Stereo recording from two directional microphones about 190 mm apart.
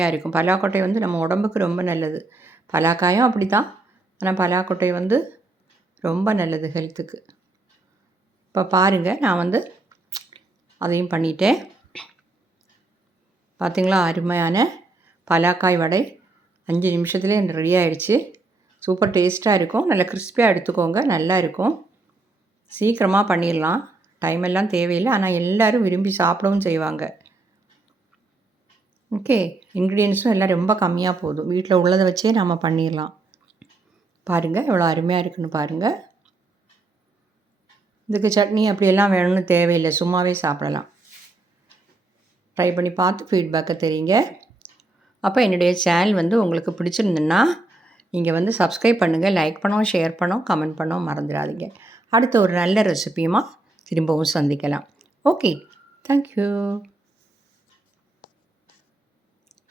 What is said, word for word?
இருக்கும். பலாக்கொட்டை வந்து நம்ம உடம்புக்கு ரொம்ப நல்லது. பலாக்காயும் அப்படி தான், ஆனால் பலாக்கொட்டை வந்து ரொம்ப நல்லது ஹெல்த்துக்கு. இப்போ பாருங்கள், நான் வந்து அதையும் பண்ணிட்டேன். பார்த்திங்களா, அருமையான பலாக்காய் வடை அஞ்சு நிமிஷத்துலேயே ரெடி ஆகிடுச்சு. சூப்பர் டேஸ்ட்டாக இருக்கும். நல்லா கிறிஸ்பியாக எடுத்துக்கோங்க, நல்லா இருக்கும். சீக்கிரமாக பண்ணிடலாம், டைம் எல்லாம் தேவையில்லை. ஆனால் எல்லோரும் விரும்பி சாப்பிடவும் செய்வாங்க. ஓகே, இன்க்ரீடியன்ஸும் எல்லாம் ரொம்ப கம்மியாக போதும். வீட்டில் உள்ளதை வச்சே நம்ம பண்ணிடலாம். பாருங்கள் எவ்வளோ அருமையாக இருக்குன்னு பாருங்கள். இதுக்கு சட்னி அப்படியெல்லாம் வேணும்னு தேவையில்லை, சும்மாவே சாப்பிடலாம். ட்ரை பண்ணி பார்த்து ஃபீட்பேக்கை தெரியுங்க. அப்போ என்னுடைய சேனல் வந்து உங்களுக்கு பிடிச்சிருந்துன்னா நீங்கள் வந்து சப்ஸ்கிரைப் பண்ணுங்கள், லைக் பண்ணோம், ஷேர் பண்ணோம், கமெண்ட் பண்ணோம் மறந்துடாதீங்க. அடுத்த ஒரு நல்ல ரெசிபியுமா திரும்பவும் சந்திக்கலாம். Okay, thank you.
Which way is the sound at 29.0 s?
10° right (ahead or behind).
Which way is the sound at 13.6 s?
5° right (ahead or behind).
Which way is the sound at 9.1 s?
5° right (ahead or behind).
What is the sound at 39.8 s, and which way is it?
Speech, 15° right (ahead or behind).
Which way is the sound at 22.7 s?
10° right (ahead or behind).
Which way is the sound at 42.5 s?
15° right (ahead or behind).